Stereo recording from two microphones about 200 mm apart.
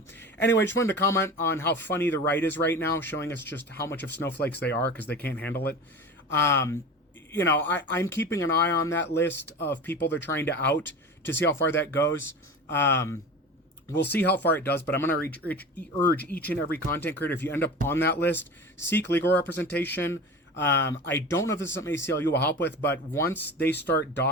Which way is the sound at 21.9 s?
65° left (ahead or behind).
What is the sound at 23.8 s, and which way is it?
Speech, 55° left (ahead or behind).